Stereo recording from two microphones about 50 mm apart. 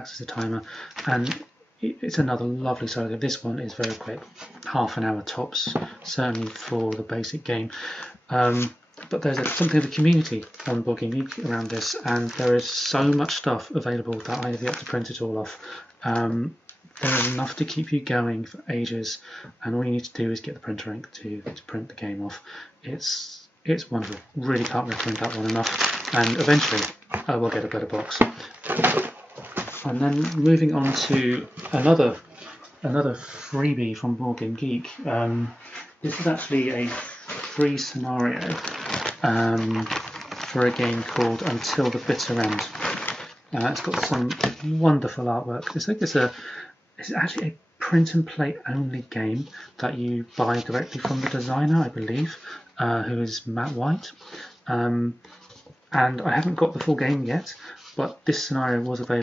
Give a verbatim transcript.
as a timer, and it's another lovely solo. This one is very quick, half an hour tops, certainly for the basic game. Um, but there's a, something of a community on Board Game Geek around this, and there is so much stuff available that I have yet to print it all off. Um, there is enough to keep you going for ages, and all you need to do is get the printer ink to, to print the game off. It's it's wonderful. Really can't recommend that one enough, and eventually I will get a better box. And then moving on to another another freebie from Board Game Geek. Um, this is actually a free scenario um, for a game called Until the Bitter End. Uh, it's got some wonderful artwork. It's like it's a it's actually a print and play only game that you buy directly from the designer, I believe, uh, who is Matt White. Um, and I haven't got the full game yet, but this scenario was available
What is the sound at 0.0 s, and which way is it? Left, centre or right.
Speech, centre.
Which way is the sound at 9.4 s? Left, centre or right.
Left.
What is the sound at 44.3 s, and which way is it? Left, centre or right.
Speech, centre.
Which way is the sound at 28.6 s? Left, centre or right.
Right.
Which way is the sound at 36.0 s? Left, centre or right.
Left.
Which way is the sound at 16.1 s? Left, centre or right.
Centre.